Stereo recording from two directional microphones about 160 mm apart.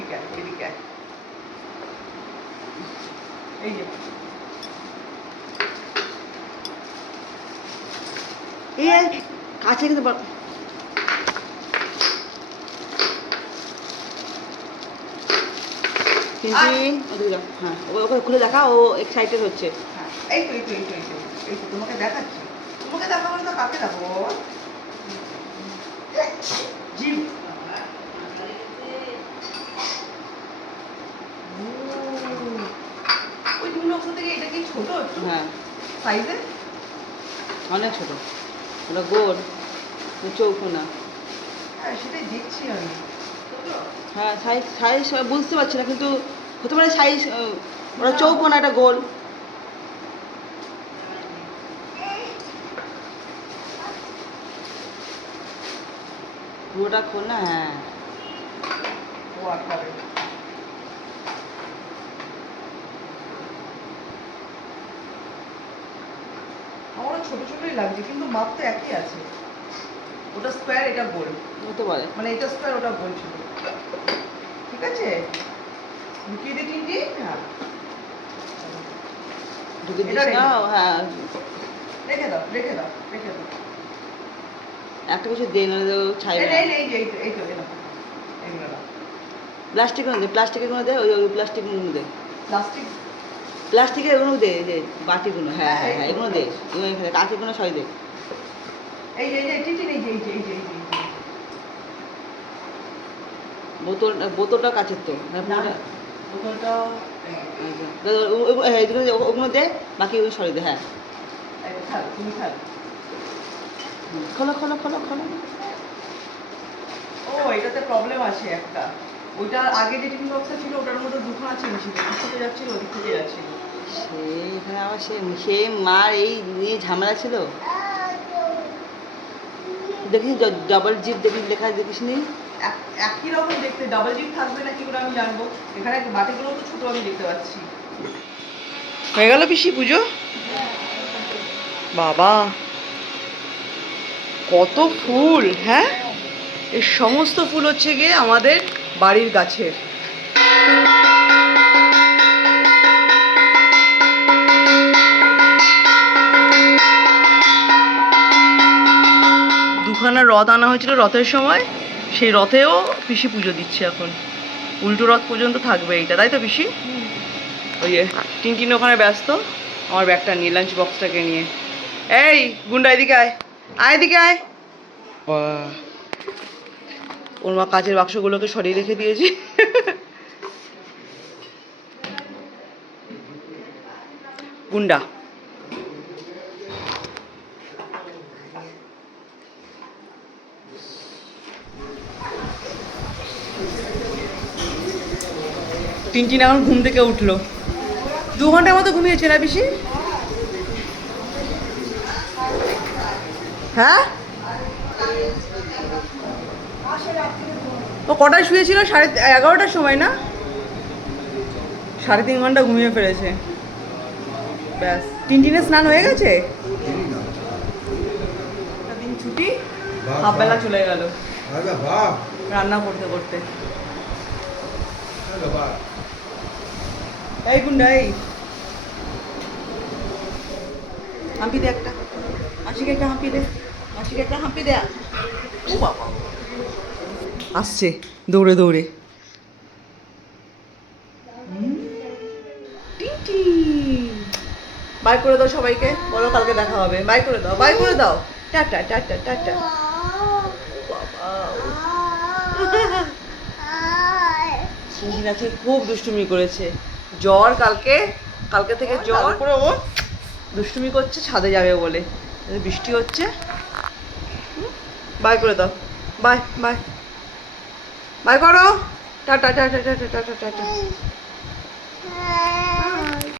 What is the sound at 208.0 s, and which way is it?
A woman's voice, 10° right (ahead or behind).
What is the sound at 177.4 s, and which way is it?
Speech, centre (ahead or behind).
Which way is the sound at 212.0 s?
10° right (ahead or behind).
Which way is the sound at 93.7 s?
35° left (ahead or behind).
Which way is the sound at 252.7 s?
5° left (ahead or behind).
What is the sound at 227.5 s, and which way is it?
Speech, 25° left (ahead or behind).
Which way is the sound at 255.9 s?
Centre (ahead or behind).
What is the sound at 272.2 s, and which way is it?
Babbling, 20° left (ahead or behind).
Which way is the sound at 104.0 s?
35° left (ahead or behind).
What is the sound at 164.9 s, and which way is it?
Speech, 5° right (ahead or behind).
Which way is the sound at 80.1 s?
30° left (ahead or behind).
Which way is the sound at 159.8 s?
Centre (ahead or behind).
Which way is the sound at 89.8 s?
30° left (ahead or behind).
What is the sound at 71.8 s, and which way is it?
A woman's voice, 25° left (ahead or behind).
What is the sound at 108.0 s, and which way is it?
A man's voice, 35° left (ahead or behind).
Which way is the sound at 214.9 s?
15° right (ahead or behind).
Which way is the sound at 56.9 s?
30° left (ahead or behind).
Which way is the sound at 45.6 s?
35° left (ahead or behind).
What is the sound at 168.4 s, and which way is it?
Speech, 5° right (ahead or behind).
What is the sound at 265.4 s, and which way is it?
A woman's voice, 10° left (ahead or behind).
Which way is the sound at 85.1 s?
30° left (ahead or behind).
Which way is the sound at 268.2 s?
10° left (ahead or behind).